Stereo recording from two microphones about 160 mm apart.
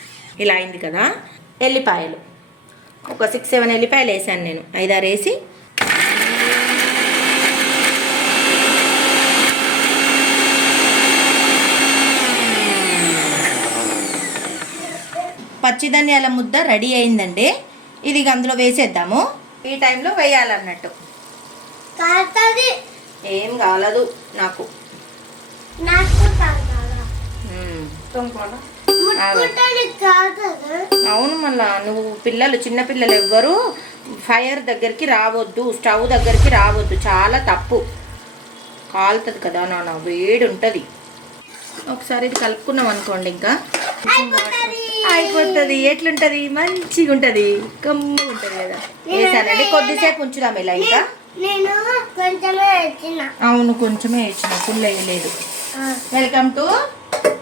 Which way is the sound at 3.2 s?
20° right (ahead or behind).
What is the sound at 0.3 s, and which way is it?
A woman's voice, 50° right (ahead or behind).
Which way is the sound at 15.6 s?
50° right (ahead or behind).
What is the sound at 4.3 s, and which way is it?
A woman's voice, 50° right (ahead or behind).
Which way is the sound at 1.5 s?
25° right (ahead or behind).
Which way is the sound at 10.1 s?
5° left (ahead or behind).